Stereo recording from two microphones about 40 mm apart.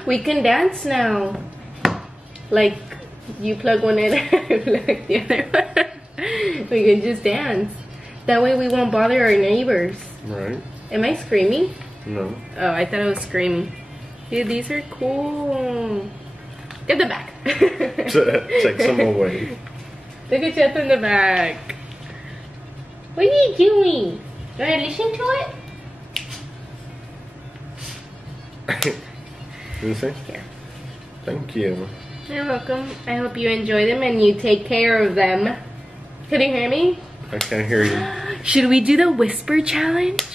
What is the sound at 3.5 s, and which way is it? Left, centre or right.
Speech, centre.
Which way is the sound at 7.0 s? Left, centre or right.
Centre.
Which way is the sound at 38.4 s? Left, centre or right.
Centre.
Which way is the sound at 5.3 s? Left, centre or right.
Centre.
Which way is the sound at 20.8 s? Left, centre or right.
Centre.